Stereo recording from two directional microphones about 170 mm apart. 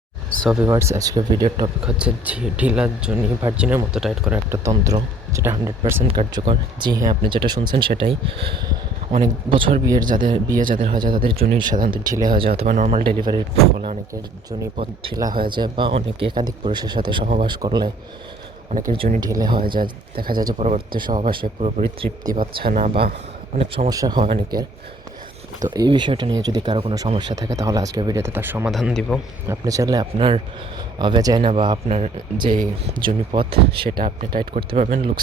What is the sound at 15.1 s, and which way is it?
Speech, 25° right (ahead or behind).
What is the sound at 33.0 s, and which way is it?
Speech, 30° right (ahead or behind).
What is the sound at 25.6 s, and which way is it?
Speech, 20° right (ahead or behind).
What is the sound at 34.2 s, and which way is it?
Speech, 55° right (ahead or behind).